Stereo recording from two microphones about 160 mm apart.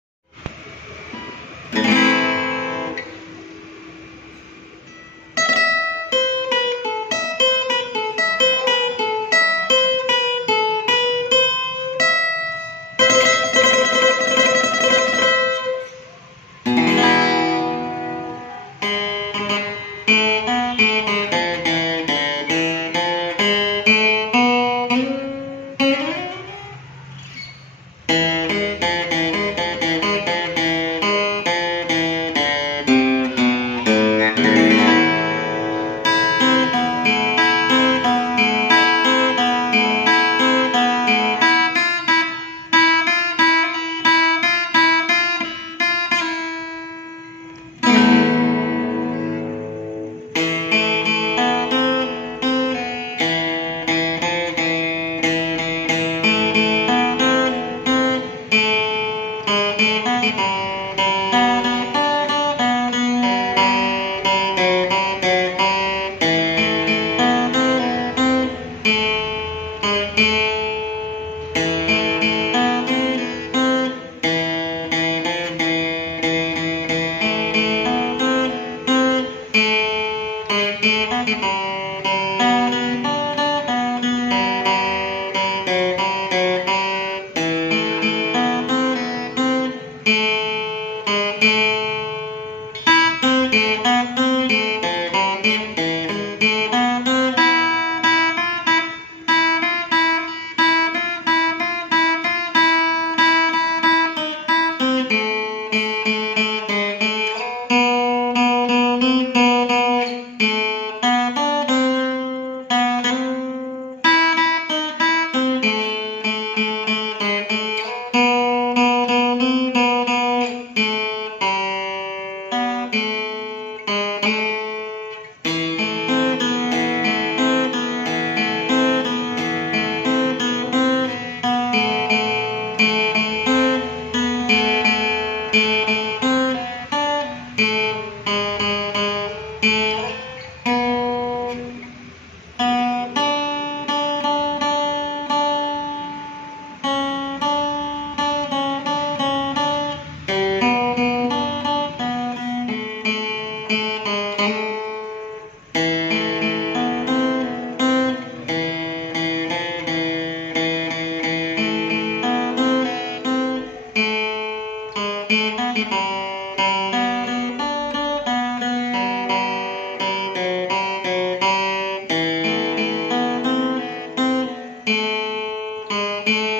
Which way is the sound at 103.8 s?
20° left (ahead or behind).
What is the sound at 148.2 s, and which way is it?
Music, 20° left (ahead or behind).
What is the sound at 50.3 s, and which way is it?
Music, 15° left (ahead or behind).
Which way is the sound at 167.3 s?
20° left (ahead or behind).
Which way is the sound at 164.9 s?
20° left (ahead or behind).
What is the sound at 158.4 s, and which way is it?
Music, 15° left (ahead or behind).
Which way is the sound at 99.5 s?
20° left (ahead or behind).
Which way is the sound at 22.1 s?
15° left (ahead or behind).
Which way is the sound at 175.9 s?
20° left (ahead or behind).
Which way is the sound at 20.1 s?
15° left (ahead or behind).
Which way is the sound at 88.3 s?
20° left (ahead or behind).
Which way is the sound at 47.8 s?
20° left (ahead or behind).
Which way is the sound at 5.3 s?
20° left (ahead or behind).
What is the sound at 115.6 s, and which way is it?
Music, 15° left (ahead or behind).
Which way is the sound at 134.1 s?
20° left (ahead or behind).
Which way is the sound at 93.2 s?
20° left (ahead or behind).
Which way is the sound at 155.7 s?
20° left (ahead or behind).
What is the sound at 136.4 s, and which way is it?
Music, 20° left (ahead or behind).